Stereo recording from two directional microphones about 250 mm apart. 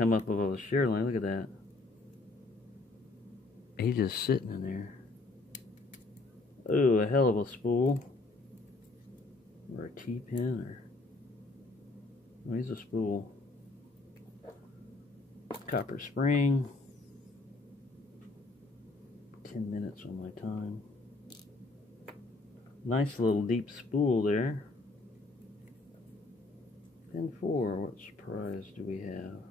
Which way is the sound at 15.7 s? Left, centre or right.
Left.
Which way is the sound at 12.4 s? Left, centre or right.
Left.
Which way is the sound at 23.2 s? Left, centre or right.
Left.